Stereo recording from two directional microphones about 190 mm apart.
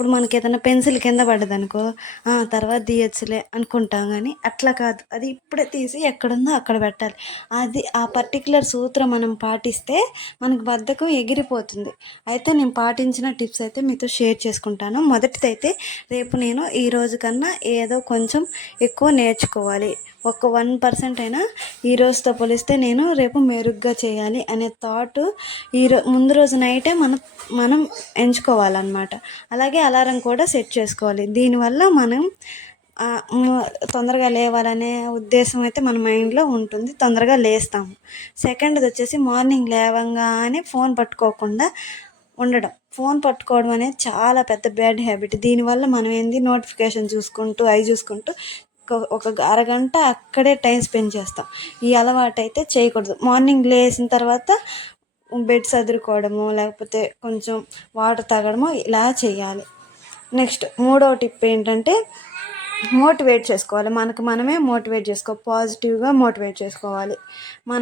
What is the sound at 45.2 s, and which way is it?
Speech, 35° left (ahead or behind).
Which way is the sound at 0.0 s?
40° left (ahead or behind).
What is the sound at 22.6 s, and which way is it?
Speech, 35° left (ahead or behind).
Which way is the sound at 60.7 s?
15° left (ahead or behind).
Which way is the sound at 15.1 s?
40° left (ahead or behind).